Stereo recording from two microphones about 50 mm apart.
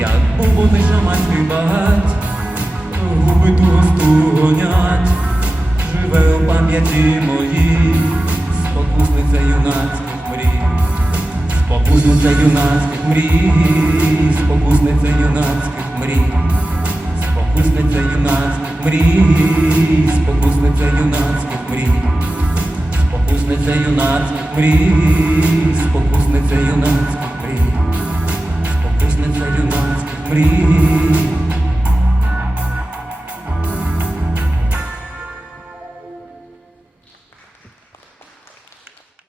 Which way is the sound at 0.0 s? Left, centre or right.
Right.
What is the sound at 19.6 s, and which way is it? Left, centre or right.
Music, right.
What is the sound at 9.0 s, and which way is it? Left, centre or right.
Music, right.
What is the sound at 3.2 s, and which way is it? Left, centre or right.
Music, right.